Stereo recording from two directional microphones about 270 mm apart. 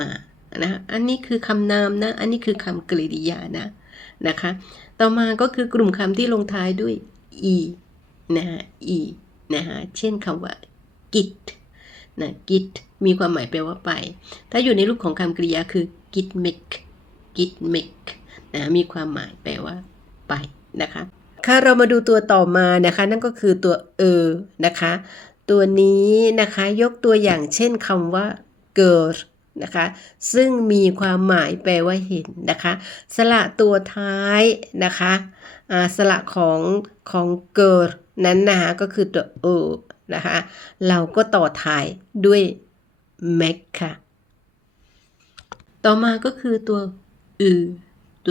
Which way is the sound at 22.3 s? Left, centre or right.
Centre.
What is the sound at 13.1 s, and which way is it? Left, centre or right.
Speech, centre.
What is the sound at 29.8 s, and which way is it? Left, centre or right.
Speech, right.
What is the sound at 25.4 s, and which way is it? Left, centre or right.
Speech, right.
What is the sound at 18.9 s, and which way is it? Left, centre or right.
Speech, centre.